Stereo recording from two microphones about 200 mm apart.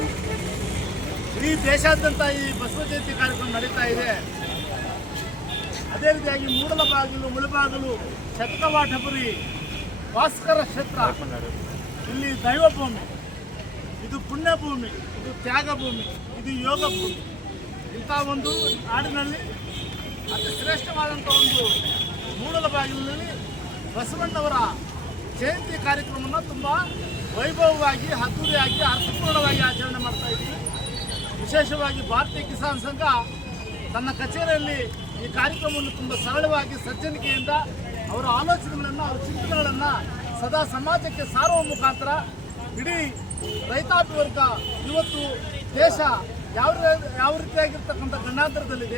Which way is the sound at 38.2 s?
10° left (ahead or behind).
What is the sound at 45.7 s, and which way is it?
Speech, 20° left (ahead or behind).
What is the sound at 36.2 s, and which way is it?
Speech, centre (ahead or behind).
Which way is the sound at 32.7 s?
Centre (ahead or behind).